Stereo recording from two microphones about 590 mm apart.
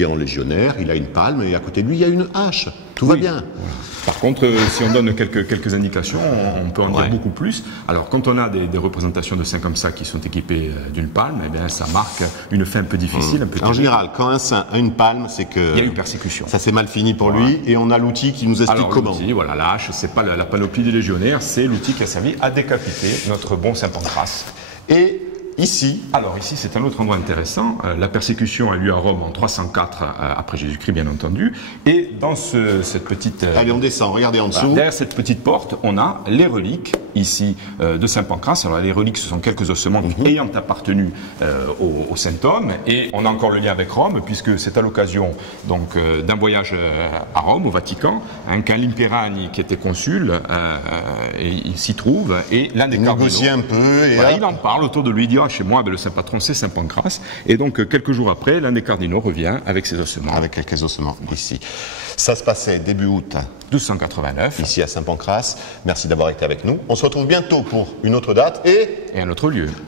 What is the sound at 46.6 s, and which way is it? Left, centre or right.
A man's voice, right.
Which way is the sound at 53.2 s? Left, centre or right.
Left.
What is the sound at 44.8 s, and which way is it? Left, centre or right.
Speech, right.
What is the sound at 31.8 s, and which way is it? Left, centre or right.
Speech, right.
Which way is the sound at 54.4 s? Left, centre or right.
Right.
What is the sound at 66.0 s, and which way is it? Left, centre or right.
A man's voice, left.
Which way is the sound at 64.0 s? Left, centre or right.
Right.